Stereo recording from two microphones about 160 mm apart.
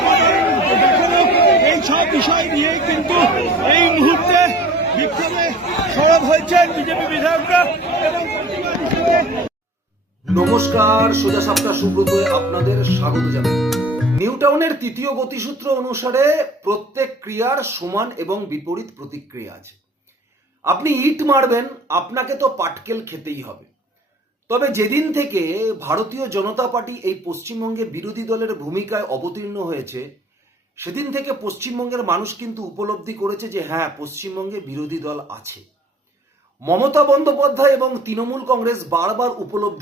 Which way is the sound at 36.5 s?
15° right (ahead or behind).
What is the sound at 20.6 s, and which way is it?
Speech, 15° right (ahead or behind).